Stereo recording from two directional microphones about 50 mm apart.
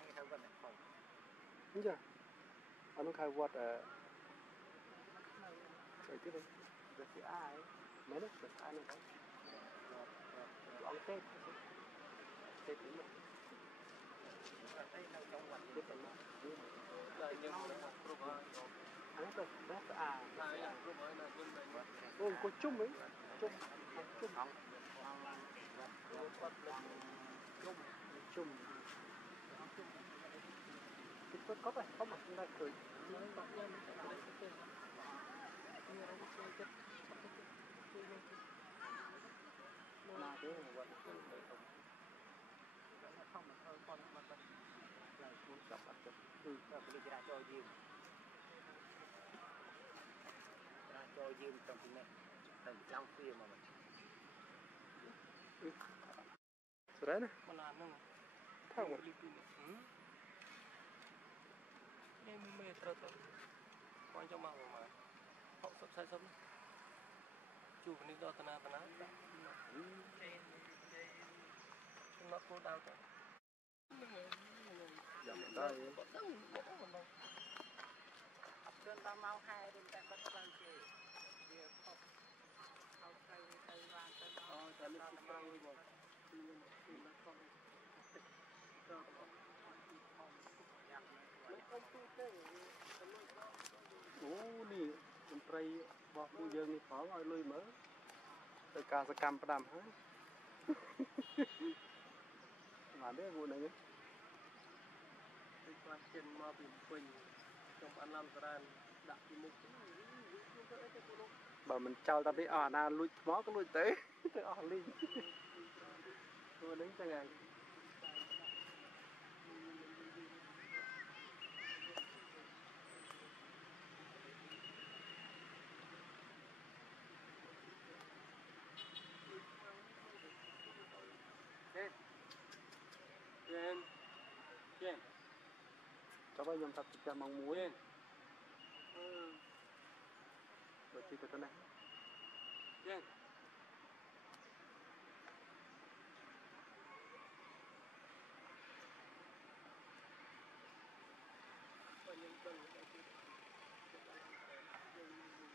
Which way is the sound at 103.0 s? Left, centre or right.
Centre.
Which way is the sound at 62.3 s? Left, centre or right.
Right.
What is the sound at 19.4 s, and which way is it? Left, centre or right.
Speech, centre.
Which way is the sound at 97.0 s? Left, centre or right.
Centre.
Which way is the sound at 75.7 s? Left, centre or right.
Centre.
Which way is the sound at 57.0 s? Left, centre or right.
Centre.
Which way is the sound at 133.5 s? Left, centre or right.
Centre.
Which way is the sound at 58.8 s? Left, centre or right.
Right.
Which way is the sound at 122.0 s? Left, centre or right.
Centre.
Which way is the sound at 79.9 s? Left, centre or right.
Centre.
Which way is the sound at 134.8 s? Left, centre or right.
Centre.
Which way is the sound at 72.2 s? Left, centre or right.
Right.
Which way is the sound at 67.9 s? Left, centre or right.
Right.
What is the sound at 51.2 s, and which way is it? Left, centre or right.
Speech, right.